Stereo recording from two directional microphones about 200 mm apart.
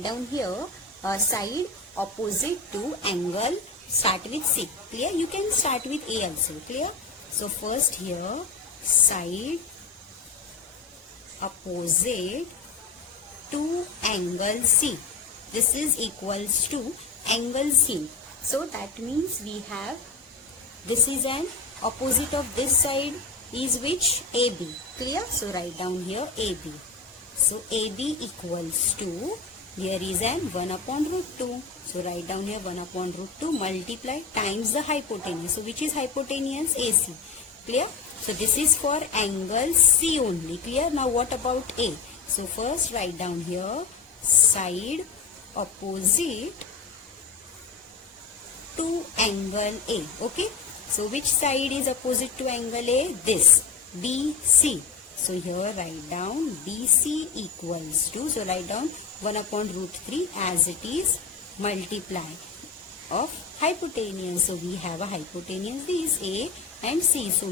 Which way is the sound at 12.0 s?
40° left (ahead or behind).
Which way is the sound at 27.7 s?
30° left (ahead or behind).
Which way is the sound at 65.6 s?
35° left (ahead or behind).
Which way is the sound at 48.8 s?
35° left (ahead or behind).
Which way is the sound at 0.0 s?
20° left (ahead or behind).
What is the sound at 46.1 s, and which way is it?
A woman's voice, 35° left (ahead or behind).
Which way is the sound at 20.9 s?
25° left (ahead or behind).